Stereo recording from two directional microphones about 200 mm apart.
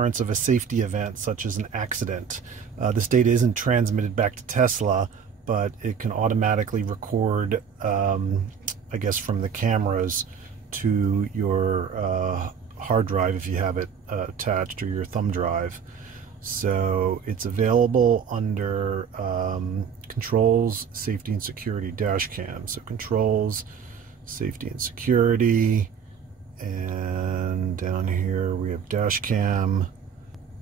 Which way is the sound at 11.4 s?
35° right (ahead or behind).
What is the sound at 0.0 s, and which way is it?
Speech, 40° right (ahead or behind).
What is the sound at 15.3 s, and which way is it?
Speech, 45° right (ahead or behind).